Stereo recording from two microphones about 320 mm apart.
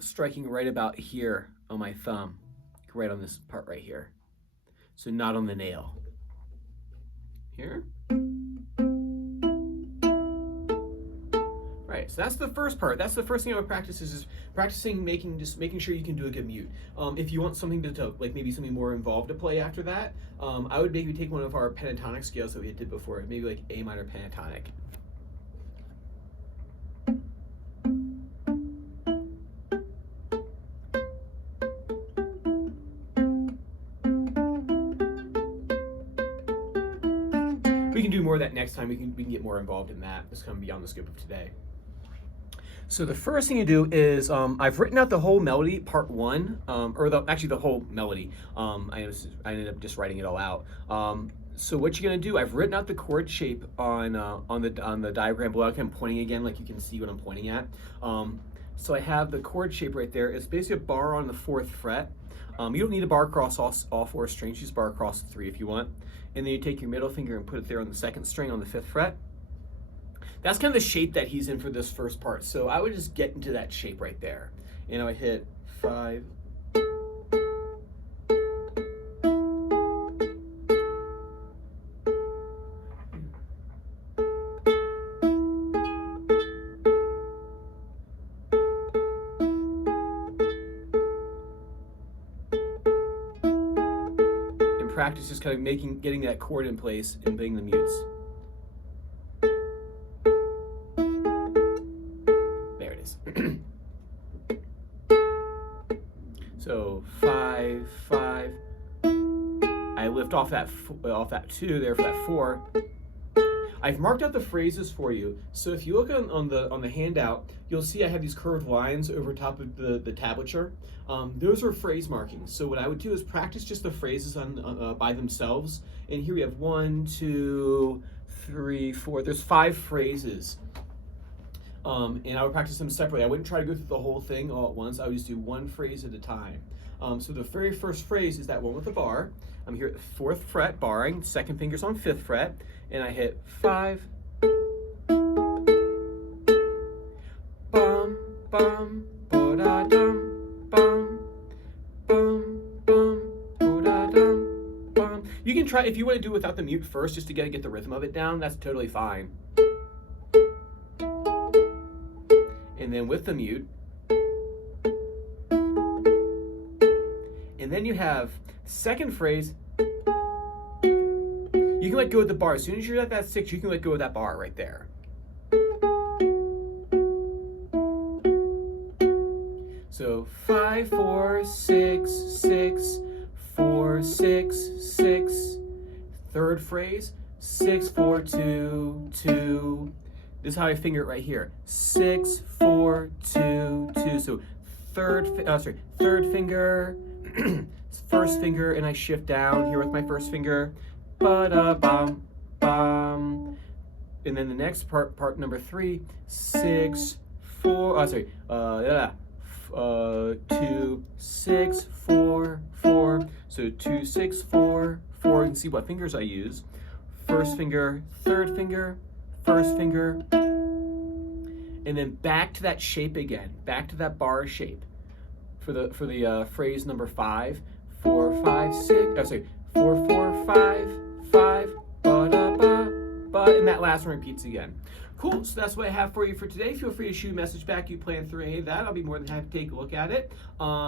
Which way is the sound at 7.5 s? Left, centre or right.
Centre.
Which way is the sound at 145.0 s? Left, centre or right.
Centre.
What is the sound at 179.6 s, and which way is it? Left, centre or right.
Music, centre.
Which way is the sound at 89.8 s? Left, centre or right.
Centre.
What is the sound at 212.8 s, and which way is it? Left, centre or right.
Music, centre.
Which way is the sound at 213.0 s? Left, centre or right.
Centre.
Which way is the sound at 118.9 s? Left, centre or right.
Centre.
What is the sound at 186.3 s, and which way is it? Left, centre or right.
Speech, centre.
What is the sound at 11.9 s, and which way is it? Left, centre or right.
Speech, centre.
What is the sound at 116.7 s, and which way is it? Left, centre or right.
Speech, centre.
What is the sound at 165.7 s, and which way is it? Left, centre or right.
Music, centre.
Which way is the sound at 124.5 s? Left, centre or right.
Right.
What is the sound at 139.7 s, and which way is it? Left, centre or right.
Speech, centre.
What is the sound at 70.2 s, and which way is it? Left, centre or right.
Speech, centre.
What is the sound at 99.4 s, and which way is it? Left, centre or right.
Music, centre.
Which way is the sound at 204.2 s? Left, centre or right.
Centre.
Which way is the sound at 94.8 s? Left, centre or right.
Centre.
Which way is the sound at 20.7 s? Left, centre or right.
Centre.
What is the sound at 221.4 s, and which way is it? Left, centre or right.
Speech, centre.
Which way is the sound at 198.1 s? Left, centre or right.
Centre.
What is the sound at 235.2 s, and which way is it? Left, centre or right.
Speech, centre.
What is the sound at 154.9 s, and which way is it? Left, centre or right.
Speech, centre.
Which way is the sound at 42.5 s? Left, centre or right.
Centre.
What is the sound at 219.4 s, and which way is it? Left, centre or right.
Speech, centre.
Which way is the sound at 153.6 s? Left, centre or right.
Centre.